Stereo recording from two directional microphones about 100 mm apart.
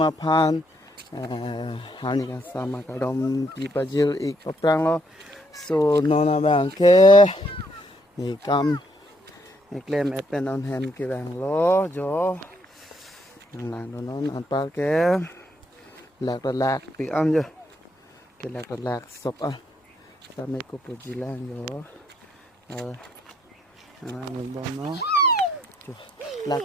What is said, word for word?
Mapan hal ni kan sama kadang di bajil ik perang lo so nona bang ke ni kam ni claim appen on hem ke bang lo jo nang non apa ke lak lak pi am jo ke lak lak sop ah ta me ko pujilang jo ah mình bon nó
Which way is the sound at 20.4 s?
20° left (ahead or behind).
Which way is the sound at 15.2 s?
25° left (ahead or behind).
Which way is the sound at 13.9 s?
35° left (ahead or behind).